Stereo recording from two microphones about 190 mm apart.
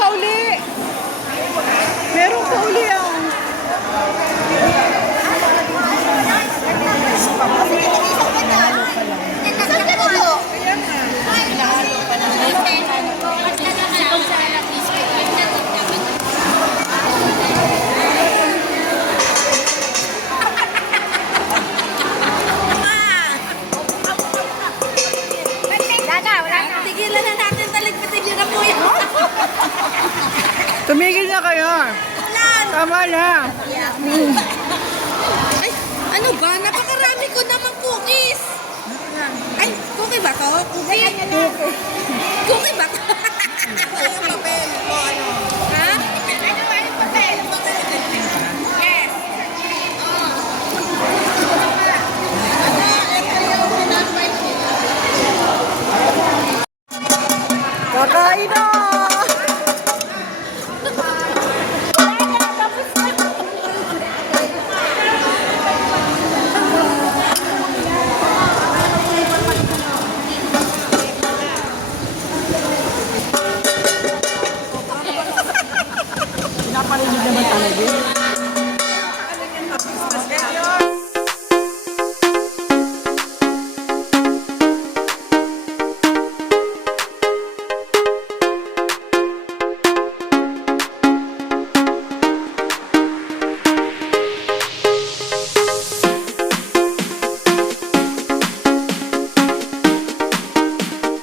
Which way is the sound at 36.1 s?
55° left (ahead or behind).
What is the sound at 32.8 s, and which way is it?
Speech, 5° right (ahead or behind).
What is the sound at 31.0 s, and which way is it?
Speech, 5° right (ahead or behind).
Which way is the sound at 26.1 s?
5° left (ahead or behind).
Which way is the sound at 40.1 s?
55° left (ahead or behind).